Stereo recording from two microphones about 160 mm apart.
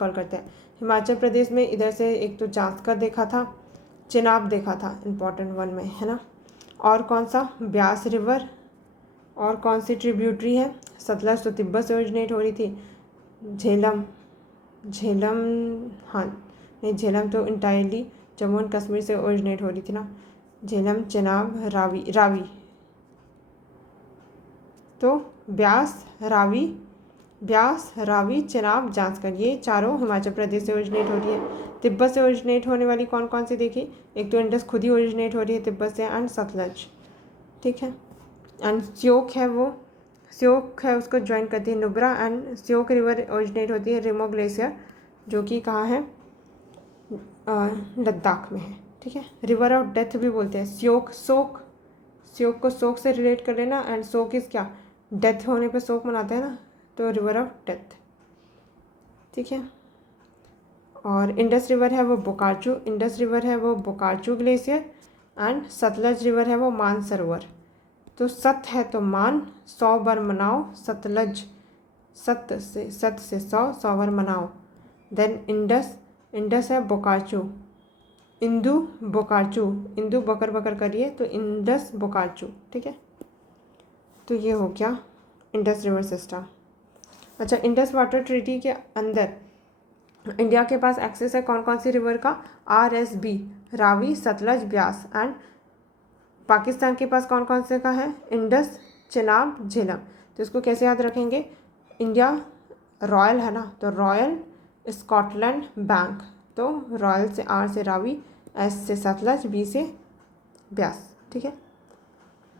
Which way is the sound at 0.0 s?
25° left (ahead or behind).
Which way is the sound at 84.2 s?
20° left (ahead or behind).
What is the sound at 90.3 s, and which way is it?
A woman's voice, 20° left (ahead or behind).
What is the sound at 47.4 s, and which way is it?
Speech, 20° left (ahead or behind).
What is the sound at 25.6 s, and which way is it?
Speech, 20° left (ahead or behind).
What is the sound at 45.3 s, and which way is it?
A woman's voice, 20° left (ahead or behind).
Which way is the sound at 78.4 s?
20° left (ahead or behind).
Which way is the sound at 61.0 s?
20° left (ahead or behind).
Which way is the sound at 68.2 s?
20° left (ahead or behind).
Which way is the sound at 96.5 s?
15° left (ahead or behind).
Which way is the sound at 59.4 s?
20° left (ahead or behind).